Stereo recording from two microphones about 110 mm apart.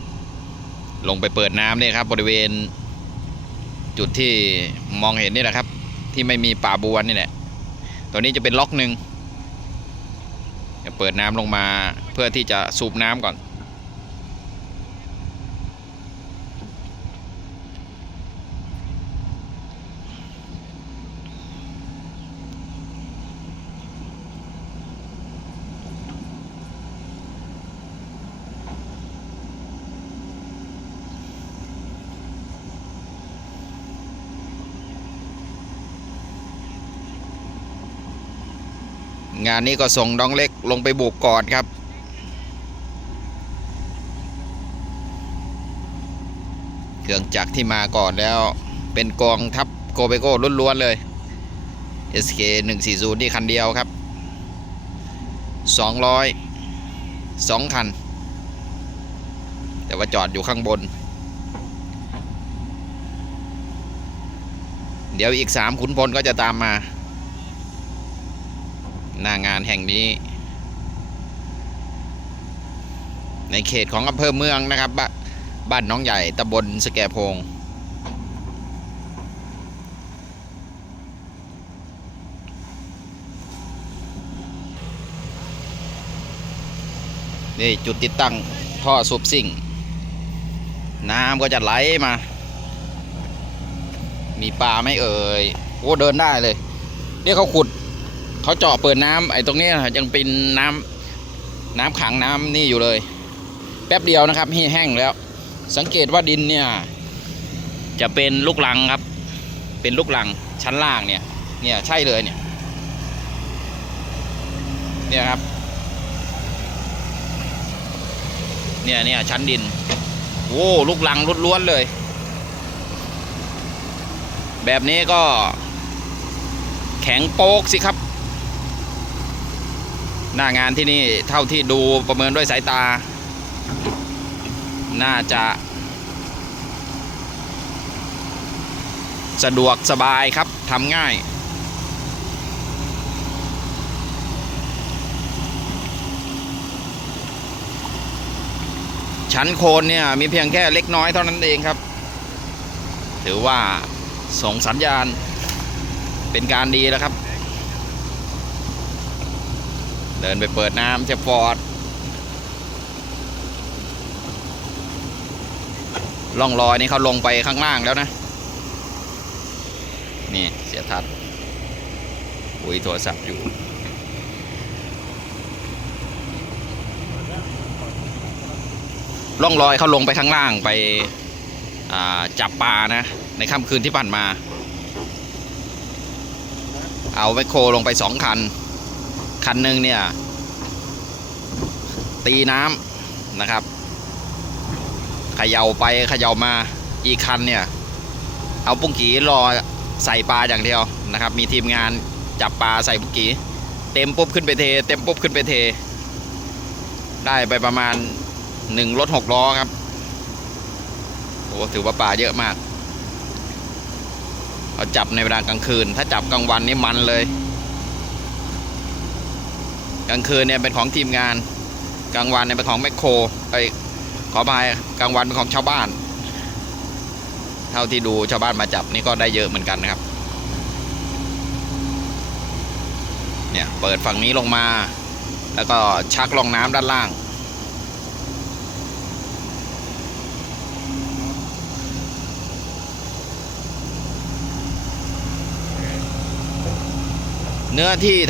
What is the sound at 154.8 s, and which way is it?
Speech, 30° left (ahead or behind).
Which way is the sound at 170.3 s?
25° left (ahead or behind).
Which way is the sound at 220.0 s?
15° left (ahead or behind).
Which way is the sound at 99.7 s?
15° left (ahead or behind).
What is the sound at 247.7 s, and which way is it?
Speech, 20° left (ahead or behind).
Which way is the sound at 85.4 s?
35° left (ahead or behind).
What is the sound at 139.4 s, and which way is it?
Speech, 20° left (ahead or behind).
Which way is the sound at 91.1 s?
20° left (ahead or behind).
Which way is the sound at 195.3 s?
20° left (ahead or behind).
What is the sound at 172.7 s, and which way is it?
Speech, 25° left (ahead or behind).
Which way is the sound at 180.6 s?
15° left (ahead or behind).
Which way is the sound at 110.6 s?
15° left (ahead or behind).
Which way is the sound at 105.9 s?
45° left (ahead or behind).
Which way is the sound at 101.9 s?
40° left (ahead or behind).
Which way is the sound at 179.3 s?
20° left (ahead or behind).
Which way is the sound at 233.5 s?
15° left (ahead or behind).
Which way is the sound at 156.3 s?
15° left (ahead or behind).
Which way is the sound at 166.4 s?
10° left (ahead or behind).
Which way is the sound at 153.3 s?
10° left (ahead or behind).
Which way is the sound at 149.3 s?
15° left (ahead or behind).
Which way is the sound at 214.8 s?
15° left (ahead or behind).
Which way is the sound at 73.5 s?
15° left (ahead or behind).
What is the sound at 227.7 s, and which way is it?
Speech, 15° left (ahead or behind).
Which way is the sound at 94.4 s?
10° left (ahead or behind).